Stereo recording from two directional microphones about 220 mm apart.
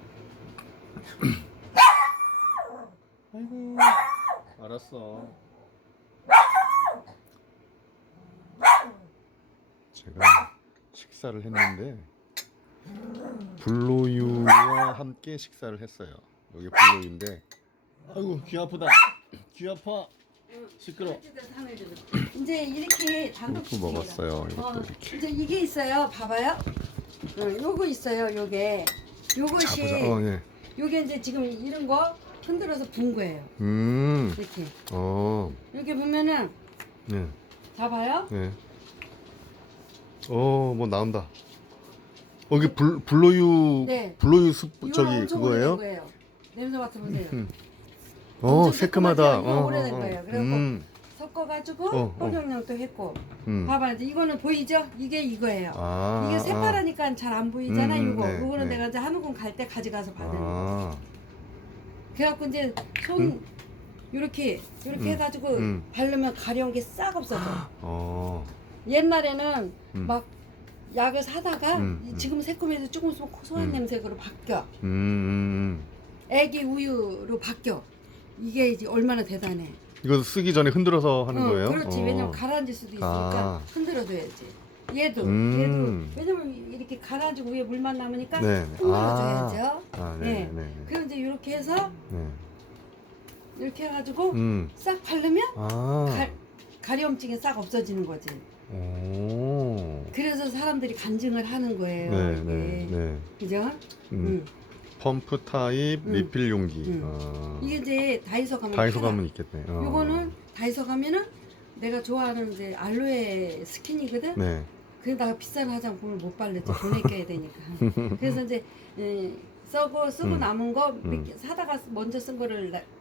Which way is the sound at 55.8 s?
5° left (ahead or behind).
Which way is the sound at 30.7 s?
45° right (ahead or behind).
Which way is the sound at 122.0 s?
35° right (ahead or behind).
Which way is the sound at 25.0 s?
25° left (ahead or behind).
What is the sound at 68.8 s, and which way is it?
A woman's voice, 25° right (ahead or behind).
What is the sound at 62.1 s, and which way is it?
A woman's voice, 40° right (ahead or behind).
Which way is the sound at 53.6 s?
35° right (ahead or behind).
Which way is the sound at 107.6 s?
40° right (ahead or behind).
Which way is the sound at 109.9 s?
45° right (ahead or behind).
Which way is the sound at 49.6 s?
15° right (ahead or behind).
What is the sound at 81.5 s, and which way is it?
Mantra, 5° left (ahead or behind).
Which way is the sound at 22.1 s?
10° left (ahead or behind).